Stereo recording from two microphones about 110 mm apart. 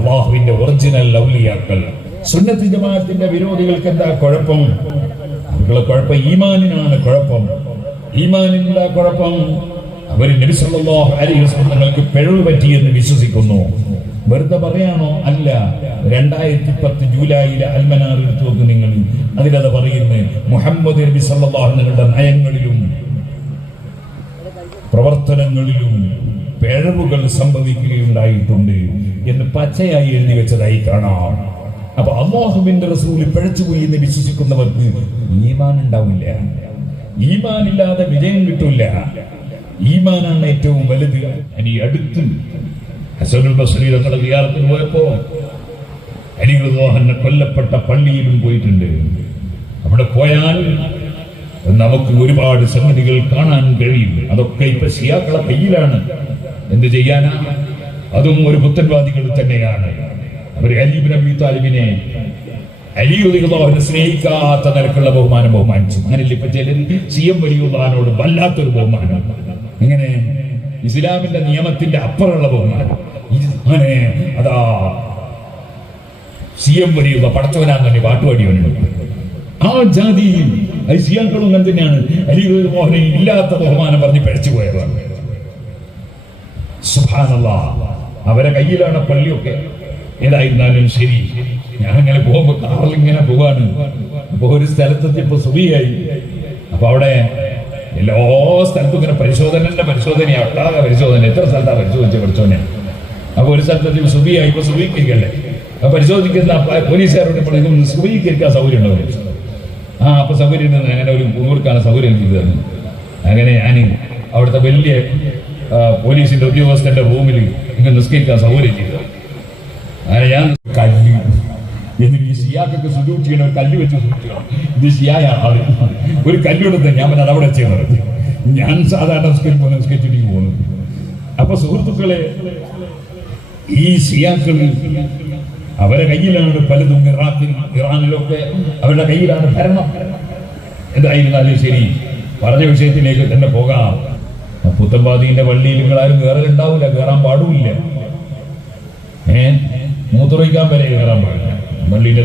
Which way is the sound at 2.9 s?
15° right (ahead or behind).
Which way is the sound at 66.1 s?
15° right (ahead or behind).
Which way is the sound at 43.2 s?
15° right (ahead or behind).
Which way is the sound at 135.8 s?
20° right (ahead or behind).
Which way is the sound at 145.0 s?
25° right (ahead or behind).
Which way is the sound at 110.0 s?
10° right (ahead or behind).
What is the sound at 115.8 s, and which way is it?
Speech, 15° right (ahead or behind).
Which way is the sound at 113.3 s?
5° right (ahead or behind).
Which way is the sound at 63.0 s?
15° right (ahead or behind).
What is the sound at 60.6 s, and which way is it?
A man's voice, 10° right (ahead or behind).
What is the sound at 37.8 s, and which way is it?
A man's voice, 15° right (ahead or behind).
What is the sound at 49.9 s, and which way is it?
A man's voice, 15° right (ahead or behind).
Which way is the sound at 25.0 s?
15° right (ahead or behind).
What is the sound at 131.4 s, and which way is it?
A man's voice, 20° right (ahead or behind).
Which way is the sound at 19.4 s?
15° right (ahead or behind).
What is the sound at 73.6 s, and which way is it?
Music, 15° right (ahead or behind).